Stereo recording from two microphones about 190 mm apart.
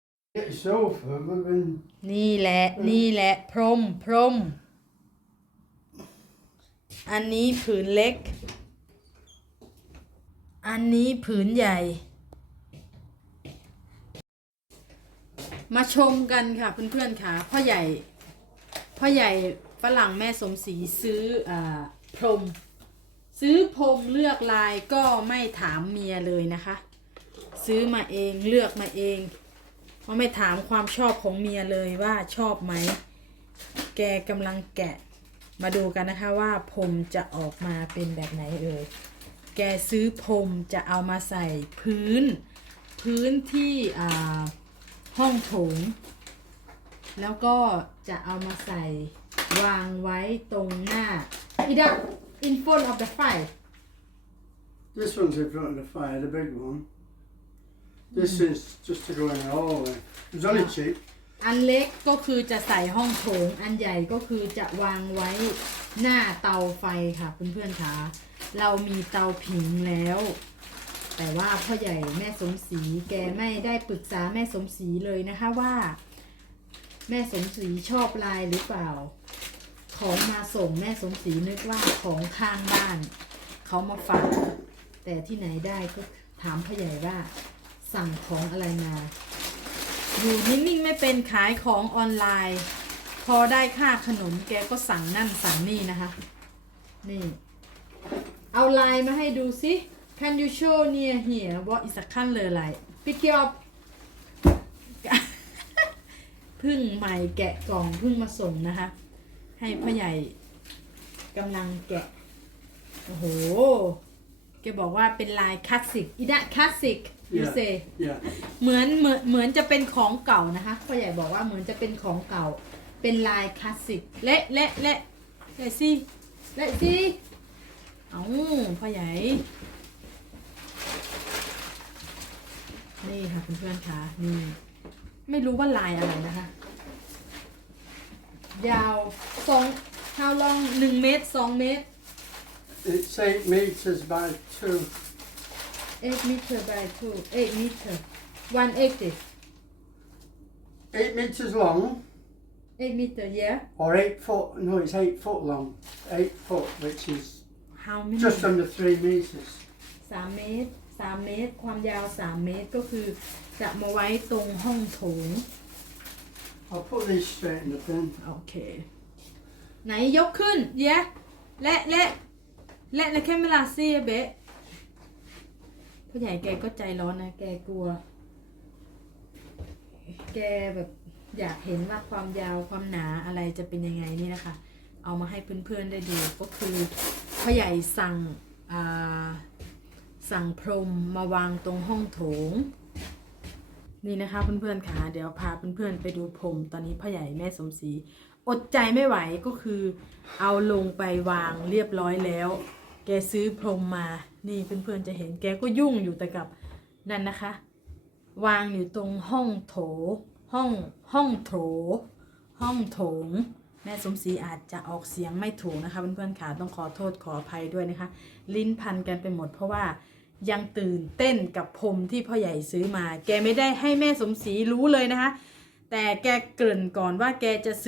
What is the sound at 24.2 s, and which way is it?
Speech, 50° right (ahead or behind).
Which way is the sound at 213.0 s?
5° left (ahead or behind).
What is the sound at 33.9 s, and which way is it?
Speech, 50° right (ahead or behind).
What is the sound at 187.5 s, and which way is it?
A woman's voice, 50° right (ahead or behind).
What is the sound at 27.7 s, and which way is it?
Speech, 40° right (ahead or behind).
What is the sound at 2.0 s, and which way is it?
Speech, centre (ahead or behind).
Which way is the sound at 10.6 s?
Centre (ahead or behind).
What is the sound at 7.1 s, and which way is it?
Speech, centre (ahead or behind).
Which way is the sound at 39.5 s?
50° right (ahead or behind).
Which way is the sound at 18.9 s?
50° right (ahead or behind).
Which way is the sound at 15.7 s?
45° right (ahead or behind).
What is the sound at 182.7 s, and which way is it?
A woman's voice, 50° right (ahead or behind).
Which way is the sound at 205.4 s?
5° left (ahead or behind).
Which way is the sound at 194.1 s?
5° right (ahead or behind).